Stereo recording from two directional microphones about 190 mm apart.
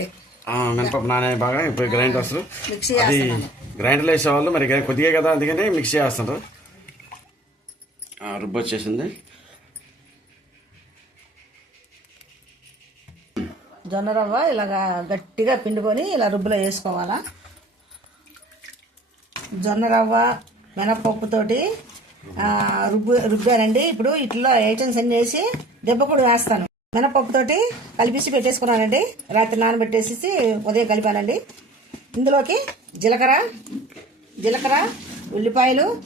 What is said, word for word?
మినపప్పు నానే బాగా ఇప్పుడు గ్రైండర్ వస్తారు. అది గ్రైండర్లో వేసేవాళ్ళు మరి కొద్దిగా కదా అందుకని మిక్సీ చేస్తారు. రుబ్బు వచ్చేసింది. జొన్న రవ్వ ఇలాగా గట్టిగా పిండుకొని ఇలా రుబ్బులో వేసుకోవాలా. జొన్న రవ్వ మినపప్పుతోటి రుబ్బు రుబ్బానండి. ఇప్పుడు ఇట్లా ఐటమ్స్ అన్ని వేసి దెబ్బ కూడా వేస్తాను. మినపప్పుతోటి కలిపేసి పెట్టేసుకున్నానండి. రాత్రి నానబెట్టేసి ఉదయం కలిపానండి. ఇందులోకి జీలకర్ర జీలకర్ర ఉల్లిపాయలు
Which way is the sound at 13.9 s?
25° right (ahead or behind).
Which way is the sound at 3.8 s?
10° left (ahead or behind).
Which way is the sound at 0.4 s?
10° left (ahead or behind).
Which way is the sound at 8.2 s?
5° right (ahead or behind).